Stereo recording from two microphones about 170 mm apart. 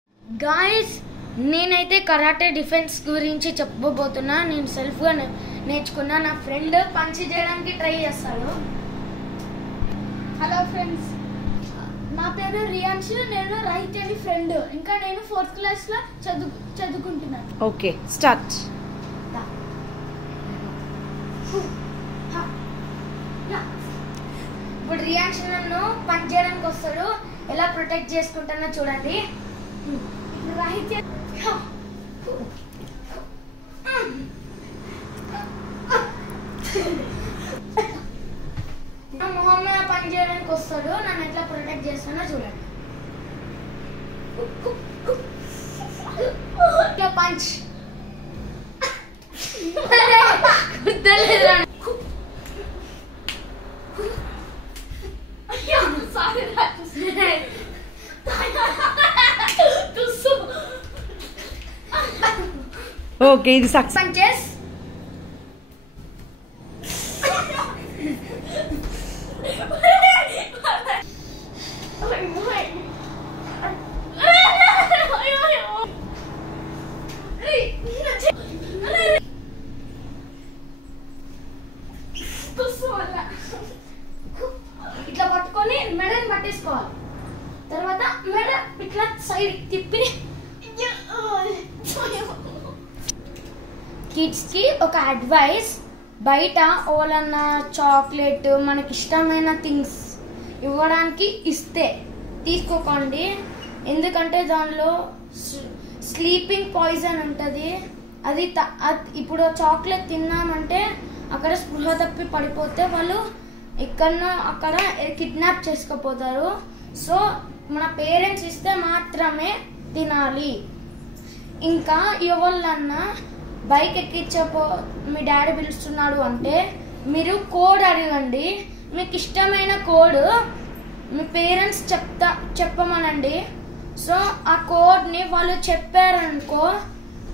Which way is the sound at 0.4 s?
20° right (ahead or behind).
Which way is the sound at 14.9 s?
25° right (ahead or behind).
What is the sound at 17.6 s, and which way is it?
A woman's voice, 5° right (ahead or behind).